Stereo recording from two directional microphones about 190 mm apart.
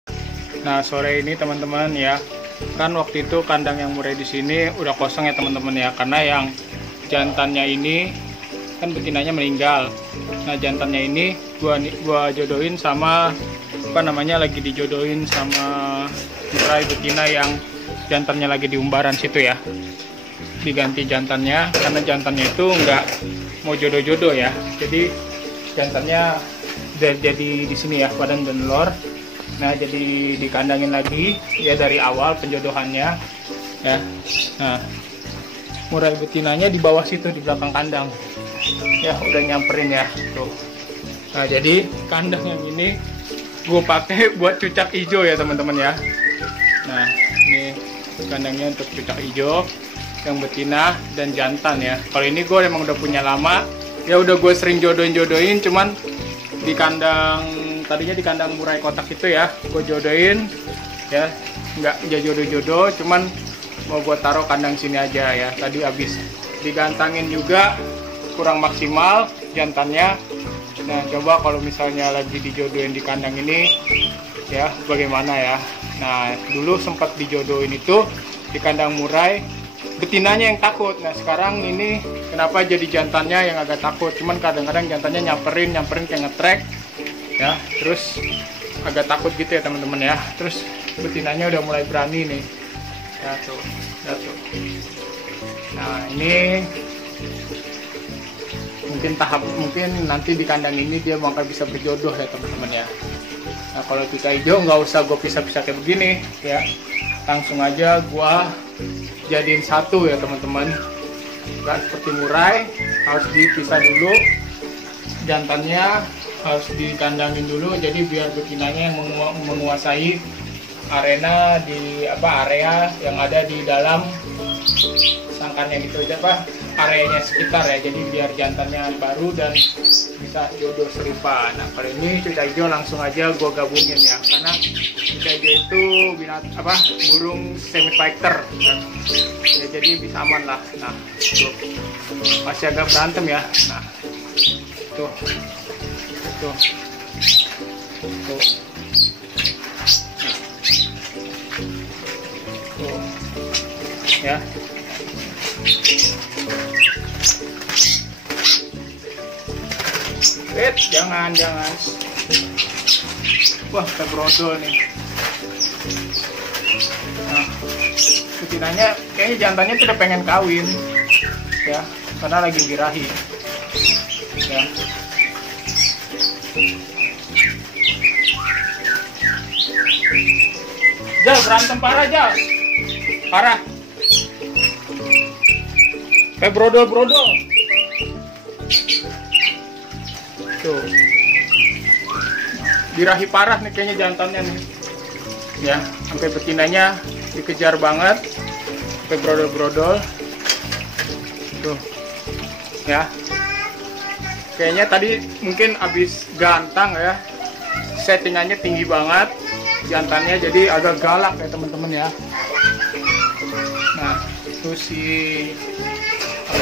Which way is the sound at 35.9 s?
30° left (ahead or behind).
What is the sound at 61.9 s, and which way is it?
Speech, centre (ahead or behind).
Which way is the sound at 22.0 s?
Centre (ahead or behind).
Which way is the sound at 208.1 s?
10° left (ahead or behind).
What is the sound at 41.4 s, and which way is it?
Speech, 20° left (ahead or behind).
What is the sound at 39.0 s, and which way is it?
A man's voice, 10° left (ahead or behind).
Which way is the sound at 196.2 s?
10° left (ahead or behind).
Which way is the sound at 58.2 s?
15° left (ahead or behind).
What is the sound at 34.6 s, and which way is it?
Speech, 30° left (ahead or behind).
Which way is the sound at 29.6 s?
15° left (ahead or behind).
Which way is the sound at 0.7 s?
5° right (ahead or behind).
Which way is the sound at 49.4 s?
Centre (ahead or behind).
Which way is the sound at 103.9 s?
20° left (ahead or behind).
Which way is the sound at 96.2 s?
10° left (ahead or behind).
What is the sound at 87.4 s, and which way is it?
Speech, 5° left (ahead or behind).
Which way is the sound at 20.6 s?
Centre (ahead or behind).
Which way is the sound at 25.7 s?
15° left (ahead or behind).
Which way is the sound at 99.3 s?
15° left (ahead or behind).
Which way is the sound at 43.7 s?
5° left (ahead or behind).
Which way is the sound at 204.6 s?
10° left (ahead or behind).